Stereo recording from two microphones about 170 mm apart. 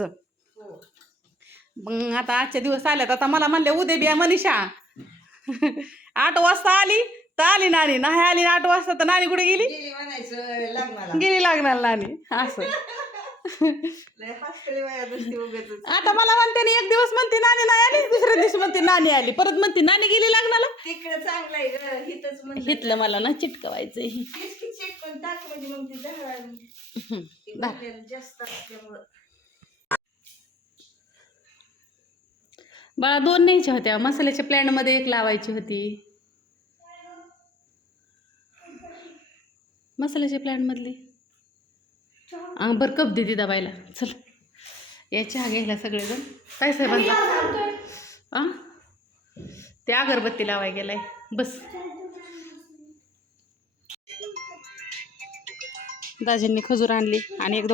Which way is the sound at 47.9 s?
15° left (ahead or behind).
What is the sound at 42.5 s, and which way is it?
A woman's voice, 25° left (ahead or behind).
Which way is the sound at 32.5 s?
25° left (ahead or behind).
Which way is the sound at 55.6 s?
55° right (ahead or behind).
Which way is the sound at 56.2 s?
45° left (ahead or behind).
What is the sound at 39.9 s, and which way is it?
A woman's voice, 25° left (ahead or behind).